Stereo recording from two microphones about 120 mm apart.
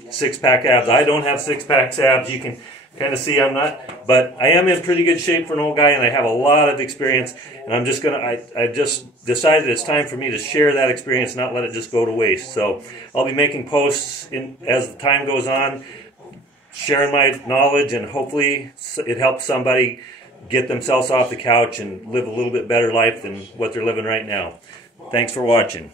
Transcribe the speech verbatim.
six-pack abs. I don't have six-pack abs. You can kind of see I'm not, but I am in pretty good shape for an old guy, and I have a lot of experience, and I'm just going to, I, I just decided it's time for me to share that experience, not let it just go to waste. So I'll be making posts in, as the time goes on, sharing my knowledge, and hopefully it helps somebody get themselves off the couch and live a little bit better life than what they're living right now. Thanks for watching.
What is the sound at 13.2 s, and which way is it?
Speech, 40° left (ahead or behind).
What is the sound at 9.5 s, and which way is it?
Speech, 40° left (ahead or behind).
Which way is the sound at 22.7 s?
40° left (ahead or behind).